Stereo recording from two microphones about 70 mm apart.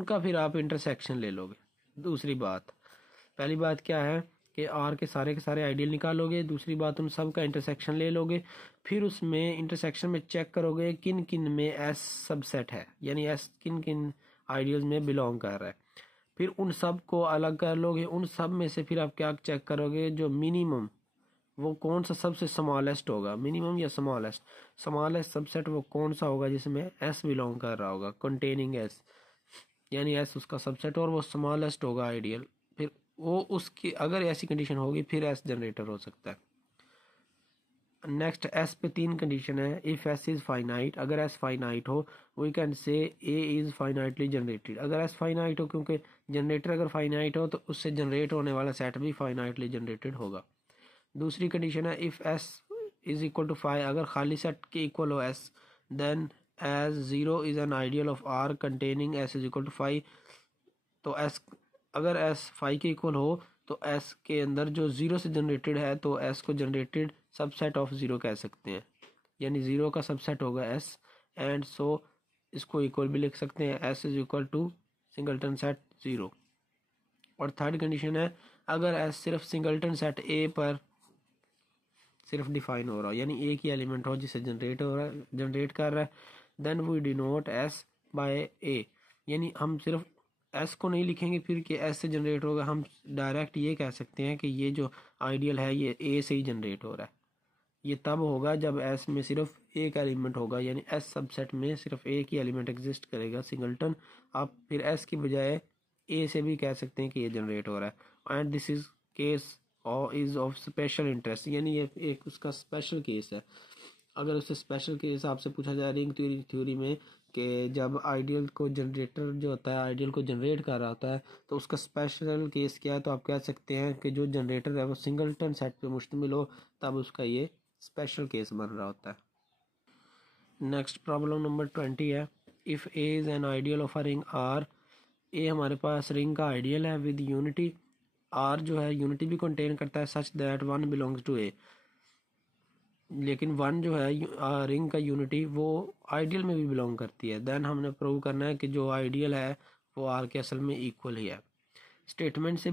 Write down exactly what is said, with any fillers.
का फिर आप इंटरसेक्शन ले लोगे। दूसरी बात, पहली बात क्या है कि आर के सारे के सारे आइडियल निकालोगे, दूसरी बात उन सब का इंटरसेक्शन ले लोगे, फिर उसमें इंटरसेक्शन में चेक करोगे किन किन में एस सबसेट है, यानी एस किन किन आइडियल्स में बिलोंग कर रहा है, फिर उन सब को अलग कर लोगे। उन सब में से फिर आप क्या चेक करोगे, जो मिनिमम वो कौन सा सबसे स्मॉलेस्ट होगा, मिनिमम या स्मॉलेस्ट, स्मॉलेस्ट सबसेट वो कौन सा होगा जिसमें एस बिलोंग कर रहा होगा, कंटेनिंग एस, यानी एस उसका सबसेट और वो स्मॉलेस्ट होगा आइडियल। फिर वो उसकी अगर ऐसी कंडीशन होगी फिर एस जनरेटर हो सकता है। नेक्स्ट एस पे तीन कंडीशन है। इफ एस इज फाइनाइट, अगर एस फाइनाइट हो we can say A is finitely generated. अगर एस फाइनाइट हो, क्योंकि जनरेटर अगर फाइनाइट हो तो उससे जनरेट होने वाला सेट भी फाइनाइटली जनरेटेड होगा। दूसरी कंडीशन है if S is equal to five, अगर खाली सेट के इक्वल हो S, then as zero is an ideal of are containing S is equal to five. तो एस अगर एस फाइव के इक्वल हो तो एस के अंदर जो जीरो से जनरेटेड है तो एस को जनरेटेड सबसेट ऑफ जीरो कह सकते हैं, यानी जीरो का सबसेट होगा एस, एंड सो इसको इक्वल भी लिख सकते हैं, S is equal to singleton set zero. और थर्ड कंडीशन है अगर एस सिर्फ सिंगलटन सेट ए पर सिर्फ डिफाइन हो रहा है, यानी एक ही एलिमेंट हो जिसे जनरेट हो रहा है जनरेट कर रहा है, then we denote S by ए, यानी हम सिर्फ एस को नहीं लिखेंगे फिर कि एस से जनरेट होगा, हम डायरेक्ट ये कह सकते हैं कि ये जो आइडियल है ये ए से ही जनरेट हो रहा है। ये तब होगा जब एस में सिर्फ एक एलिमेंट होगा, यानी एस सबसेट में सिर्फ एक ही एलिमेंट एग्जिस्ट करेगा सिंगलटन। आप फिर एस की बजाय ए से भी कह सकते हैं कि ये जनरेट हो रहा है। And this is case is of special interest, यानी ये एक उसका स्पेशल केस है। अगर उससे स्पेशल केस आपसे पूछा जाए रिंग थ्योरी थ्योरी में कि जब आइडियल को जनरेटर जो होता है आइडियल को जनरेट कर रहा होता है तो उसका स्पेशल केस क्या है, तो आप कह सकते हैं कि जो जनरेटर है वो सिंगलटन सेट पे मुश्तमिल हो, तब उसका ये स्पेशल केस बन रहा होता है। नेक्स्ट प्रॉब्लम नंबर ट्वेंटी है। If A is an ideal of a ring are, ए हमारे पास रिंग का आइडियल है विद यूनिटी, आर जो है यूनिटी भी कंटेन करता है, such that one belongs to ए, लेकिन वन जो है रिंग का यूनिटी वो आइडियल में भी बिलोंग करती है। देन हमने प्रूव करना है कि जो आइडियल है वो आर के असल में इक्वल ही है। स्टेटमेंट से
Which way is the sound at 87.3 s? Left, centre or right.
Left.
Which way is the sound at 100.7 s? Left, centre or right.
Centre.